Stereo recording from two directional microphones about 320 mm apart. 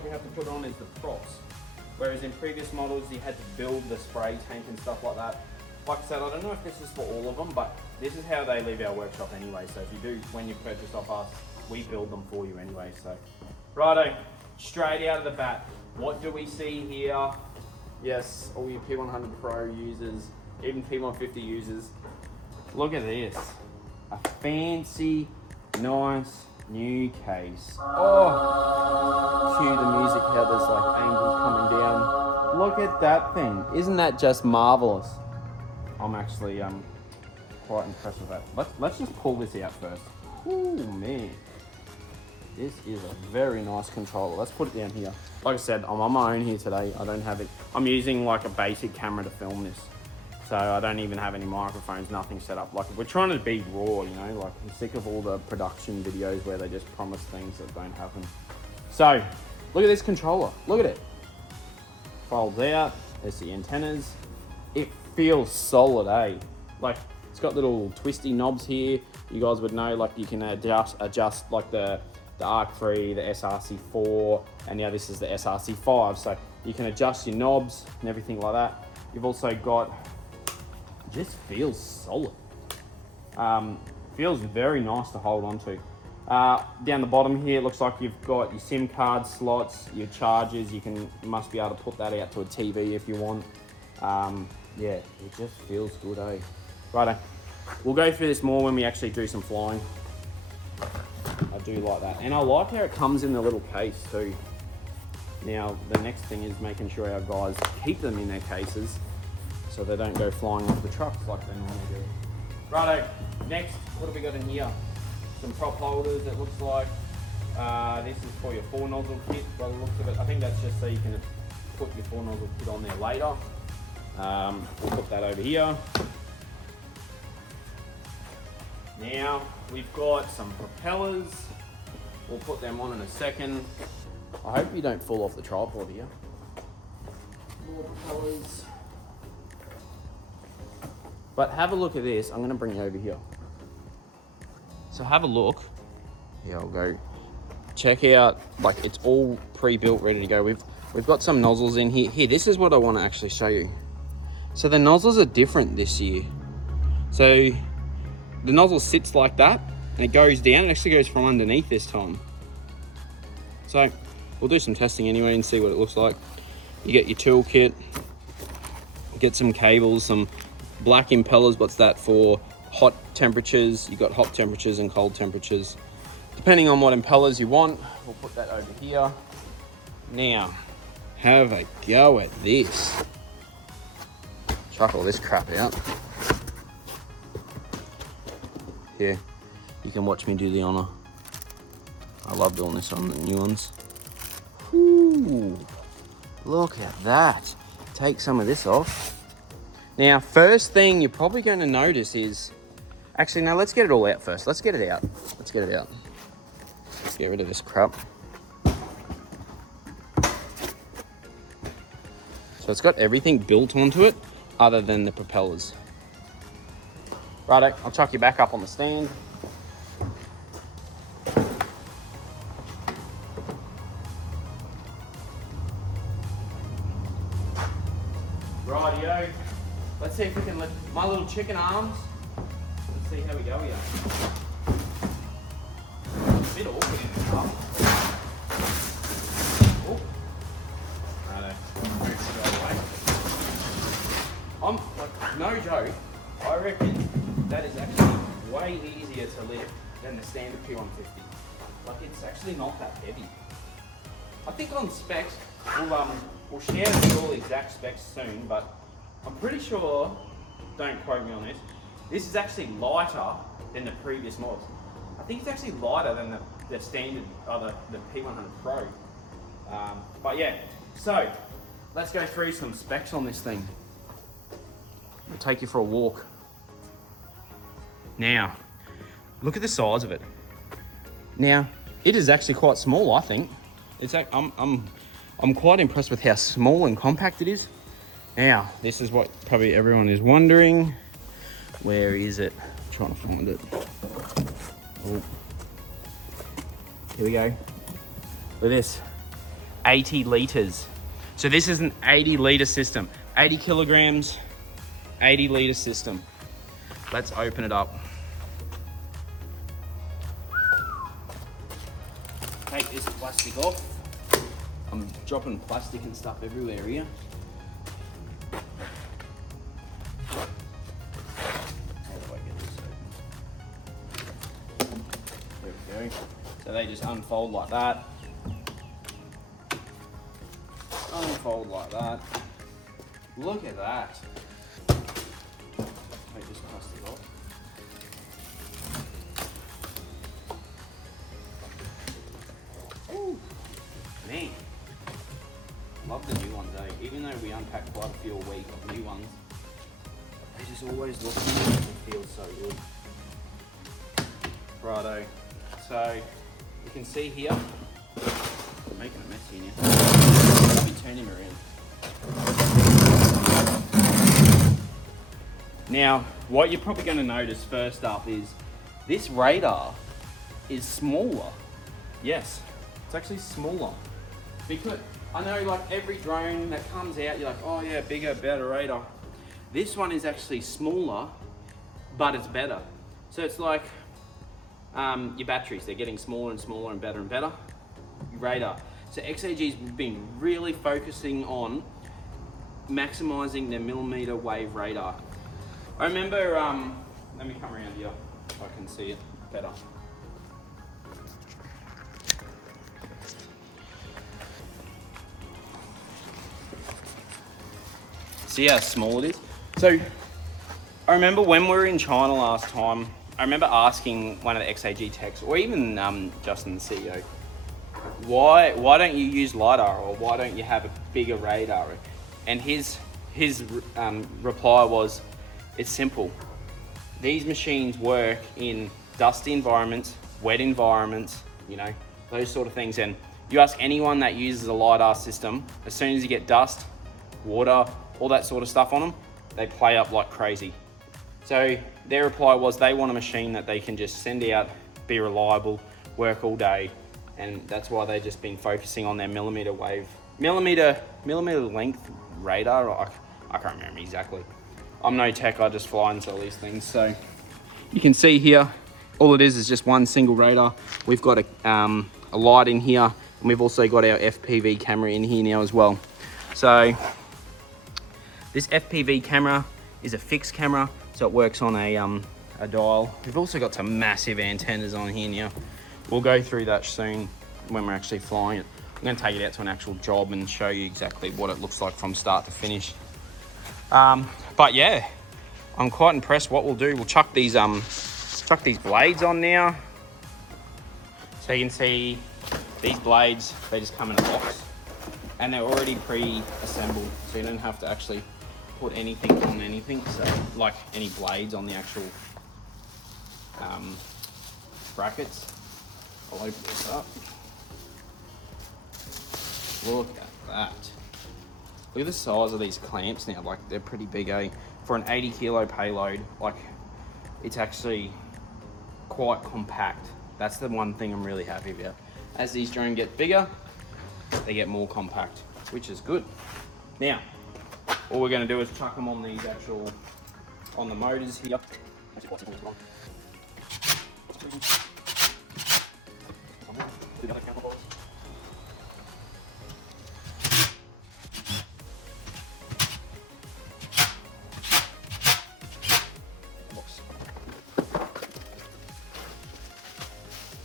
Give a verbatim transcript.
you have to put on is the props. Whereas in previous models you had to build the spray tank and stuff like that. Like I said, I don't know if this is for all of them, but this is how they leave our workshop anyway. So if you do, when you purchase off us, we build them for you anyway. So, righto, straight out of the bat, what do we see here? Yes, all you P one hundred Pro users, even P one fifty users, look at this. A fancy, nice new case. Oh, cue the music, how there's like angels coming down. Look at that thing. Isn't that just marvelous? I'm actually um quite impressed with that. Let's, let's just pull this out first. Ooh, man. This is a very nice controller. Let's put it down here. Like I said, I'm on my own here today. I don't have it. I'm using like a basic camera to film this. So I don't even have any microphones, nothing set up. Like we're trying to be raw, you know, like I'm sick of all the production videos where they just promise things that don't happen. So look at this controller, look at it. Folds out, there's the antennas. It feels solid, eh? Like it's got little twisty knobs here. You guys would know, like you can adjust, adjust like the, the Arc three, the S R C four, and now this is the S R C five. So you can adjust your knobs and everything like that. You've also got, just feels solid. Um, feels very nice to hold on to. Uh, down the bottom here, it looks like you've got your SIM card slots, your chargers. You can must be able to put that out to a T V if you want. Um, yeah, it just feels good, eh? Righto, we'll go through this more when we actually do some flying. I do like that, and I like how it comes in the little case too. Now the next thing is making sure our guys keep them in their cases, so they don't go flying off the trucks like they normally do. Righto, next, what have we got in here? Some prop holders, it looks like. Uh, this is for your four nozzle kit, by the looks of it. I think that's just so you can put your four nozzle kit on there later. Um, we'll put that over here. Now, we've got some propellers. We'll put them on in a second. I hope you don't fall off the tripod here. More propellers. But have a look at this. I'm going to bring you over here. So have a look. Yeah, I'll go. Check out, like it's all pre-built, ready to go. We've we've got some nozzles in here. Here, this is what I want to actually show you. So the nozzles are different this year. So the nozzle sits like that, and it goes down. It actually goes from underneath this time. So we'll do some testing anyway and see what it looks like. You get your toolkit, get some cables, some black impellers. What's that for? Hot temperatures. You got hot temperatures and cold temperatures. Depending on what impellers you want, we'll put that over here. Now, have a go at this. Chuck all this crap out. Here, you can watch me do the honor. I love doing this on the new ones. Ooh, look at that. Take some of this off. Now, first thing you're probably going to notice is, actually, no, let's get it all out first. Let's get it out. Let's get it out. Let's get rid of this crap. So it's got everything built onto it other than the propellers. Righto, I'll chuck you back up on the stand. Rightio. Let's see if we can lift my little chicken arms. Let's see how we go here. It's a bit awkward in the car. Oh. Righto. Move straight away. I'm like, no joke. I reckon that is actually way easier to lift than the standard P one fifty. Like it's actually not that heavy. I think on specs, we'll um we'll share the all exact specs soon, but I'm pretty sure, don't quote me on this, this is actually lighter than the previous mods. I think it's actually lighter than the, the standard, uh, the, the P one hundred Pro. Um, but yeah, so let's go through some specs on this thing. I'll take you for a walk. Now, look at the size of it. Now, it is actually quite small, I think. It's I'm, I'm, I'm quite impressed with how small and compact it is. Now, this is what probably everyone is wondering. Where is it? I'm trying to find it. Oh. Here we go. Look at this. eighty litres. So this is an eighty litre system. eighty kilograms, eighty litre system. Let's open it up. Take this plastic off. I'm dropping plastic and stuff everywhere here. How do I get this open? There we go. So they just unfold like that. Unfold like that. Look at that. Take this plastic off. Oh, man. Love the new ones, eh? Even though we unpacked quite a few a week of new ones, they just always look and feel so good. Righto. So you can see here, I'm making a mess here now. Let me turn him around. Now, what you're probably going to notice first up is this radar is smaller. Yes, it's actually smaller. Because I know, like, every drone that comes out, you're like, oh yeah, bigger, better radar. This one is actually smaller, but it's better. So it's like um, your batteries, they're getting smaller and smaller and better and better. Your radar. So X A G's been really focusing on maximizing their millimeter wave radar. I remember, um, let me come around here so I can see it better. See how small it is? So I remember when we were in China last time, I remember asking one of the X A G techs, or even um, Justin, the C E O, why why don't you use LiDAR, or why don't you have a bigger radar? And his his um, reply was, it's simple. These machines work in dusty environments, wet environments, you know, those sort of things. And you ask anyone that uses a LiDAR system, as soon as you get dust, water, all that sort of stuff on them, they play up like crazy. So their reply was they want a machine that they can just send out, be reliable, work all day. And that's why they've just been focusing on their millimeter wave, millimeter, millimeter length radar. I, I can't remember exactly. I'm no tech, I just fly and sell these things. So you can see here, all it is is just one single radar. We've got a, um, a light in here, and we've also got our F P V camera in here now as well. So this F P V camera is a fixed camera, so it works on a, um, a dial. We've also got some massive antennas on here now. We'll go through that soon when we're actually flying it. I'm gonna take it out to an actual job and show you exactly what it looks like from start to finish. Um, but yeah, I'm quite impressed. What we'll do, we'll chuck these, um, chuck these blades on now. So you can see these blades, they just come in a box and they're already pre-assembled. So you don't have to actually put anything on anything. So like any blades on the actual um, brackets. I'll open this up. Look at that. Look at the size of these clamps now. Like, they're pretty big, eh? For an eighty kilo payload, like, it's actually quite compact. That's the one thing I'm really happy about. As these drones get bigger, they get more compact, which is good. Now, all we're gonna do is chuck them on these actual, on the motors here.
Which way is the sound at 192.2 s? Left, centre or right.
Centre.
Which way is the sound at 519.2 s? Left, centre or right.
Centre.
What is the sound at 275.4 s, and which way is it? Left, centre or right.
Speech, centre.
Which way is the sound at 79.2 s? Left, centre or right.
Centre.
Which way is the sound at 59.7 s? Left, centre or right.
Centre.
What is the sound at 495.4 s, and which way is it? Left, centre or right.
Speech, centre.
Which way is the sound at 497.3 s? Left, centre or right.
Centre.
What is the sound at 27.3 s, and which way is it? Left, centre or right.
Speech, centre.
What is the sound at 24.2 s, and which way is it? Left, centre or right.
Speech, centre.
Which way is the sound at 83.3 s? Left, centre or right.
Centre.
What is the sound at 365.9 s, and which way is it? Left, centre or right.
Speech, centre.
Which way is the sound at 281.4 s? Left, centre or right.
Centre.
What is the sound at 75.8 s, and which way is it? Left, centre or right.
Speech, centre.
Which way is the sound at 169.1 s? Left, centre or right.
Centre.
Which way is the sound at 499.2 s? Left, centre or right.
Left.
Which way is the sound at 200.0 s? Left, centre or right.
Centre.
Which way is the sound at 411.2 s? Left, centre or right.
Centre.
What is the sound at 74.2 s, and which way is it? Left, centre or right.
Speech, centre.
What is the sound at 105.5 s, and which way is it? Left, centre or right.
Speech, centre.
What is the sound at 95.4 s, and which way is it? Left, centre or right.
Speech, centre.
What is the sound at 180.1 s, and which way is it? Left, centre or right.
Speech, centre.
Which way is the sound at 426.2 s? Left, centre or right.
Right.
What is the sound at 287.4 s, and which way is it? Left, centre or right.
Speech, centre.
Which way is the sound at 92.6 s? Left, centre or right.
Centre.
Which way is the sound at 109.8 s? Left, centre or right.
Centre.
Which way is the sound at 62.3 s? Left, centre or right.
Centre.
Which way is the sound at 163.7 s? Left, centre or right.
Right.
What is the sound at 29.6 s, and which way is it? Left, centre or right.
A man's voice, centre.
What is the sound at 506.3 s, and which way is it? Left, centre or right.
Speech, centre.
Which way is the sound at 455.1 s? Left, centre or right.
Centre.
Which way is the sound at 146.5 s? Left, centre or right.
Centre.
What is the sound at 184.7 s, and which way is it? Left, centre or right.
Speech, centre.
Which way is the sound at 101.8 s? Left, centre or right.
Left.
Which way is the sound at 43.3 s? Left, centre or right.
Centre.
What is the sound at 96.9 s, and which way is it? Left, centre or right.
Speech, centre.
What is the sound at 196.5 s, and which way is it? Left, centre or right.
Speech, centre.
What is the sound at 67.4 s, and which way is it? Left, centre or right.
Speech, centre.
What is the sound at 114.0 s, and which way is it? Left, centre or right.
Speech, centre.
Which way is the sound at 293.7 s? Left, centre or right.
Centre.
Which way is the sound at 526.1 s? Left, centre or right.
Centre.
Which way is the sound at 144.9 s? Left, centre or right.
Centre.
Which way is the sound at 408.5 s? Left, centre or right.
Centre.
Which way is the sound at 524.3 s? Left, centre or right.
Left.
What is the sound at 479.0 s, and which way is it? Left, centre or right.
Speech, centre.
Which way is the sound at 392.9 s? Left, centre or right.
Centre.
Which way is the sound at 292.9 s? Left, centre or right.
Centre.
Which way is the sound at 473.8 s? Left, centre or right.
Centre.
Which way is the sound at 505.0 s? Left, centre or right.
Centre.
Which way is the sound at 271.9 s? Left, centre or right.
Centre.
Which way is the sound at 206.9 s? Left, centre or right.
Centre.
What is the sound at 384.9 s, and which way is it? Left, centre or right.
Speech, centre.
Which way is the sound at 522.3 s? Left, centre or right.
Centre.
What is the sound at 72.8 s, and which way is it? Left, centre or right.
Speech, centre.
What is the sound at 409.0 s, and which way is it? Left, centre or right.
Speech, right.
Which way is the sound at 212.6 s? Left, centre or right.
Centre.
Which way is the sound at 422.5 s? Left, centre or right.
Centre.